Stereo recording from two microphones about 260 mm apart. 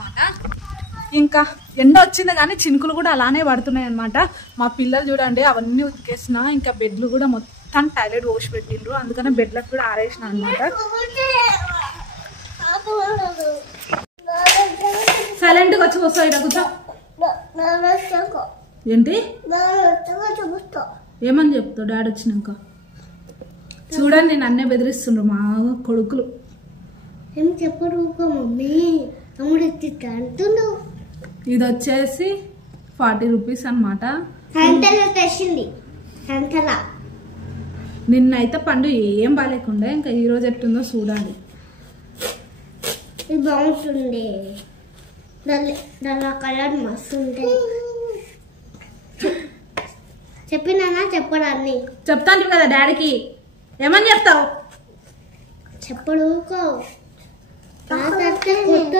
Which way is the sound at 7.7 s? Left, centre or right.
Centre.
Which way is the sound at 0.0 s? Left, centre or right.
Left.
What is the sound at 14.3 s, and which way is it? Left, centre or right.
Hands, left.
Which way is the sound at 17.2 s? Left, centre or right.
Centre.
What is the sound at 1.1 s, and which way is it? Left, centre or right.
A woman's voice, centre.